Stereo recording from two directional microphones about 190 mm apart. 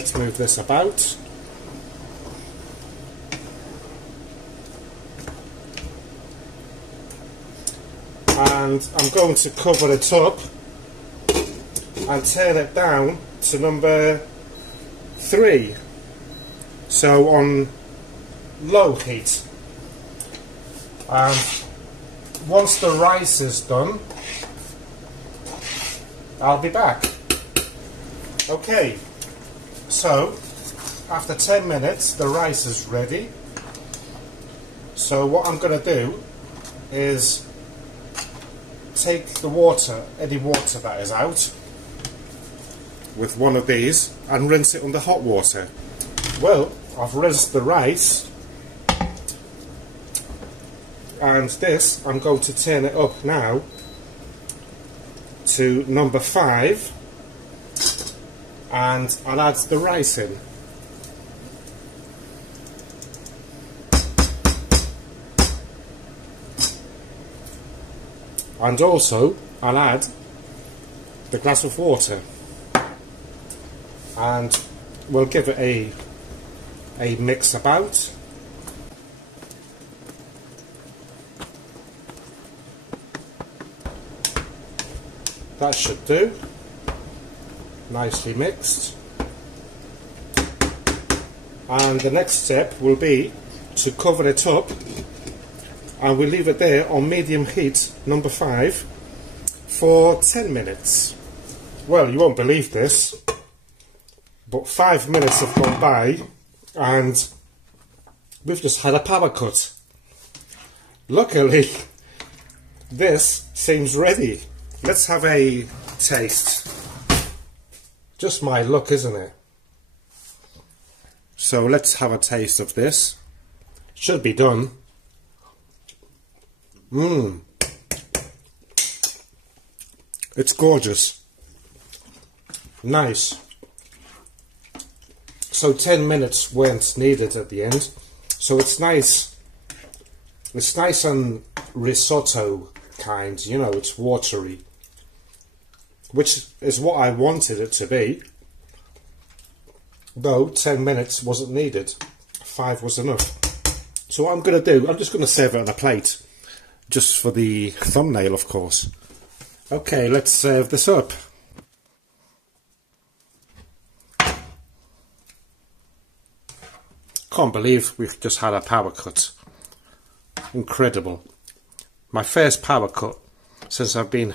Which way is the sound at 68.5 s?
40° right (ahead or behind).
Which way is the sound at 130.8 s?
50° right (ahead or behind).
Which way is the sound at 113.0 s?
35° right (ahead or behind).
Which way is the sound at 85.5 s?
35° right (ahead or behind).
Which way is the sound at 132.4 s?
35° right (ahead or behind).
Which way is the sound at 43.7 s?
60° right (ahead or behind).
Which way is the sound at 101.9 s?
35° right (ahead or behind).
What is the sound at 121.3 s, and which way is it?
Speech, 55° right (ahead or behind).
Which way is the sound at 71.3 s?
50° right (ahead or behind).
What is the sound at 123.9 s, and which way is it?
Speech, 35° right (ahead or behind).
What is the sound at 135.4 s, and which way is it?
Speech, 35° right (ahead or behind).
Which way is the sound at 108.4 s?
35° right (ahead or behind).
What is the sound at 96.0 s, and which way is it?
Speech, 45° right (ahead or behind).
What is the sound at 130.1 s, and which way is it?
Typing, 50° right (ahead or behind).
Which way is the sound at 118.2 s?
25° right (ahead or behind).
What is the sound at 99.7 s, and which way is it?
Speech, 50° right (ahead or behind).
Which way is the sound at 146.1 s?
45° right (ahead or behind).